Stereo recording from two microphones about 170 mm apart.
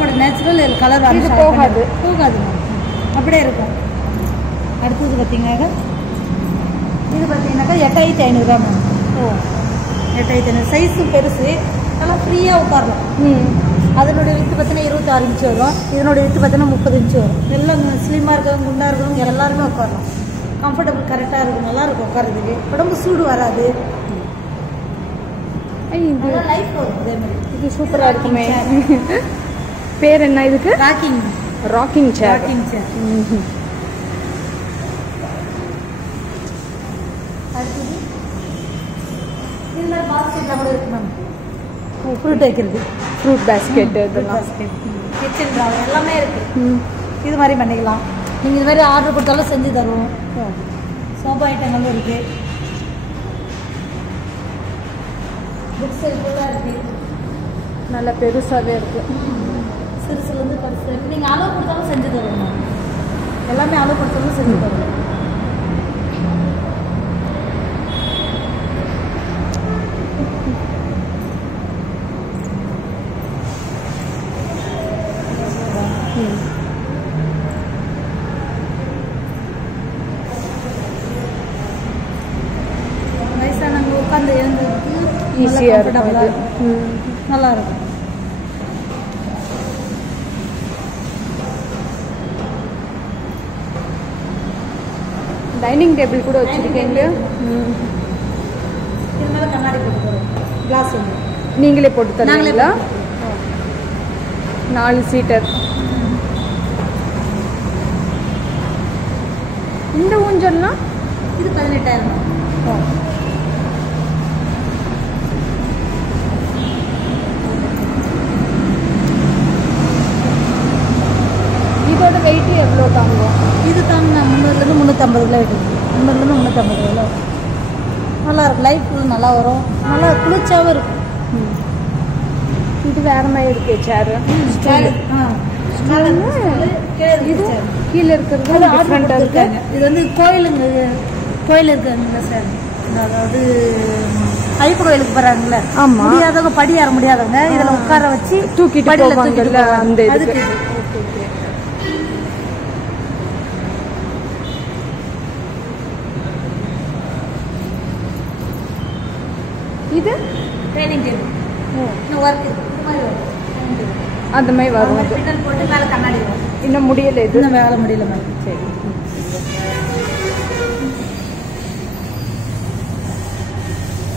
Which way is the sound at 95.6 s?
Centre (ahead or behind).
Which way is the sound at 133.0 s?
20° right (ahead or behind).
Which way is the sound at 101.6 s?
Centre (ahead or behind).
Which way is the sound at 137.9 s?
Centre (ahead or behind).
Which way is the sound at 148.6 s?
5° left (ahead or behind).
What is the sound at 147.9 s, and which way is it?
A woman's voice, 15° right (ahead or behind).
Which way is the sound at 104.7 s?
5° left (ahead or behind).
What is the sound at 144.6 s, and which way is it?
Speech, 10° left (ahead or behind).